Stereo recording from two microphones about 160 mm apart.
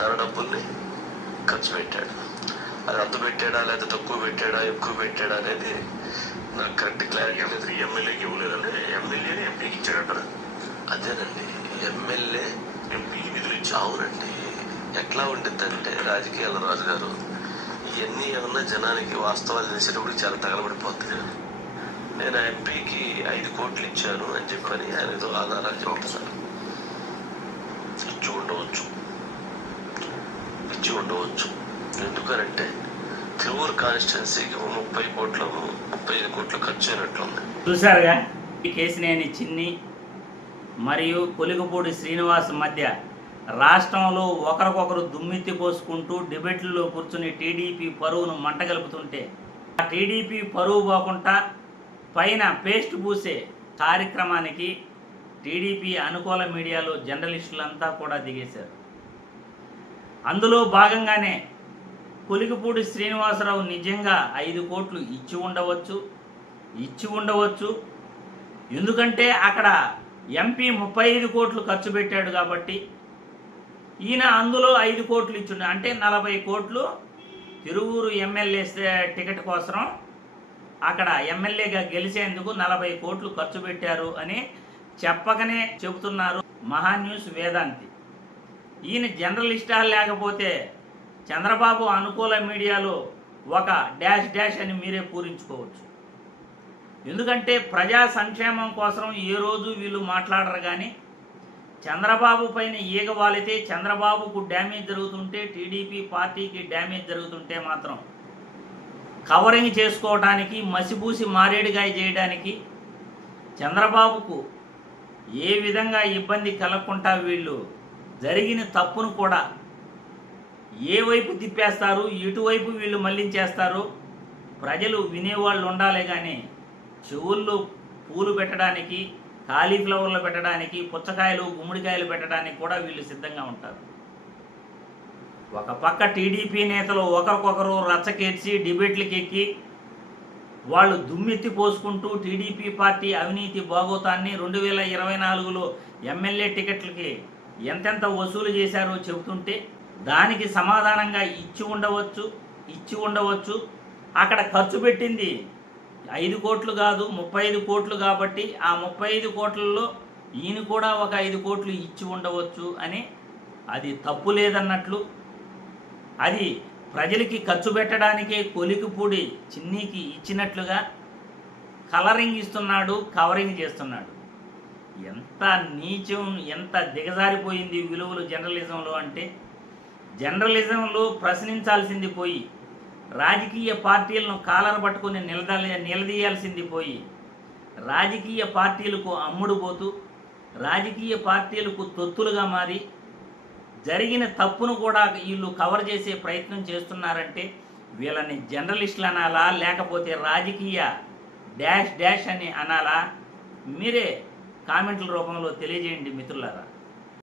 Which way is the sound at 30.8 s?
15° right (ahead or behind).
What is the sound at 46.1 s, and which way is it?
A man's voice, centre (ahead or behind).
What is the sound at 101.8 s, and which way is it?
A man's voice, 10° right (ahead or behind).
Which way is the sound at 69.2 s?
5° right (ahead or behind).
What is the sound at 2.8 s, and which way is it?
Speech, 20° right (ahead or behind).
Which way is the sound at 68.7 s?
5° right (ahead or behind).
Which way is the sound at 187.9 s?
5° right (ahead or behind).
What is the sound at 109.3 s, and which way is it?
A man's voice, 5° right (ahead or behind).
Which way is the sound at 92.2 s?
5° right (ahead or behind).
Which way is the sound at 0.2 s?
20° right (ahead or behind).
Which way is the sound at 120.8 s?
5° right (ahead or behind).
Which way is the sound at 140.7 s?
10° right (ahead or behind).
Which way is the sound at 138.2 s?
Centre (ahead or behind).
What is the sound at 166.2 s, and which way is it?
A man's voice, 5° right (ahead or behind).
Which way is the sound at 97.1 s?
5° right (ahead or behind).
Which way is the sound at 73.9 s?
5° right (ahead or behind).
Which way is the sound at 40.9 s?
Centre (ahead or behind).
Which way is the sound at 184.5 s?
5° right (ahead or behind).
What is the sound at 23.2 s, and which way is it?
Speech, 15° right (ahead or behind).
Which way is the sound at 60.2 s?
5° right (ahead or behind).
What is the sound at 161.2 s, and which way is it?
A man's voice, 5° right (ahead or behind).